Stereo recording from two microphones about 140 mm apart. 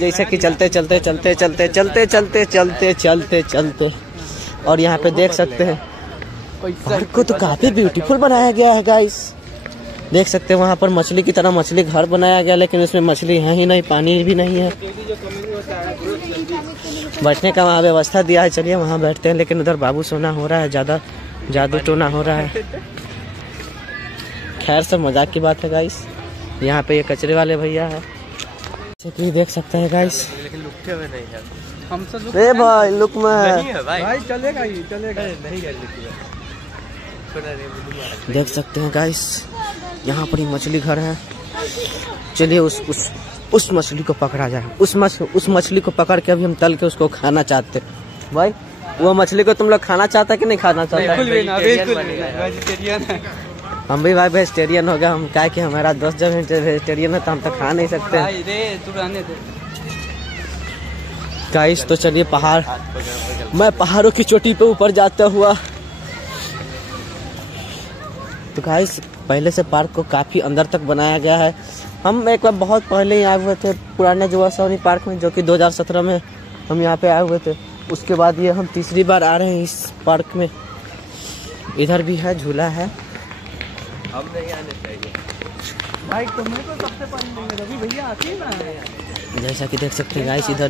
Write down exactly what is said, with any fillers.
जैसे कि चलते चलते चलते चलते चलते चलते चलते चलते चलते और यहाँ पे देख सकते हैं पार्क को तो काफी ब्यूटीफुल बनाया गया है गाइस। देख सकते हैं वहाँ पर मछली की तरह मछली घर बनाया गया, लेकिन उसमें मछली है ही नहीं, पानी भी नहीं है। बैठने का वहाँ व्यवस्था दिया है, चलिए वहाँ बैठते हैं। लेकिन उधर बाबू सोना हो रहा है, ज्यादा जादू टोना हो रहा है। खैर सब मजाक की बात है गाइस। यहाँ पे ये कचरे वाले भैया है, जैसे कि देख सकते हैं गाइस। हम सब ए भाई लुक में नहीं है भाई, भाई चलेगा ही चलेगा नहीं है। देख सकते हैं गाइस यहाँ पर ही मछली घर है। चलिए उस उस उस मछली को पकड़ा जाए। उस मछ उस मछली को पकड़ के अभी हम तल के उसको खाना चाहते हैं। भाई वो मछली को तुम लोग खाना चाहता है कि नहीं खाना चाहता? हम भी भाई वेजिटेरियन हो गया। हम क्या कि हमारा दोस्त जब वेजिटेरियन है तो हम तो खा नहीं सकते गाइस। तो चलिए पहाड़, मैं पहाड़ों की चोटी पे ऊपर जाता हुआ। तो गाइस पहले से पार्क को काफी अंदर तक बनाया गया है। हम एक बार बहुत पहले ही आए हुए थे पुराने जुआ सवारी पार्क में, जो कि दो हज़ार सत्रह में हम यहाँ पे आए हुए थे। उसके बाद ये हम तीसरी बार आ रहे हैं इस पार्क में। इधर भी है झूला है। हम नहीं आने चाहिए भाई, तुम्हें तो सबसे पहले भैया आती है ना। जैसा कि देख सकते हैं गाइस इधर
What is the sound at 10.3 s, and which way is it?
Speech, 25° left (ahead or behind).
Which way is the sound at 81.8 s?
35° left (ahead or behind).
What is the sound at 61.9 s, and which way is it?
Speech, 35° left (ahead or behind).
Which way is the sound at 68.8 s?
35° left (ahead or behind).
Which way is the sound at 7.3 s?
35° left (ahead or behind).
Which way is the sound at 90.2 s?
35° left (ahead or behind).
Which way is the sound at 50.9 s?
5° right (ahead or behind).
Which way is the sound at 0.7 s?
35° left (ahead or behind).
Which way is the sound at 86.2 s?
25° right (ahead or behind).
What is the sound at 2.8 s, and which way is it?
Speech, 35° left (ahead or behind).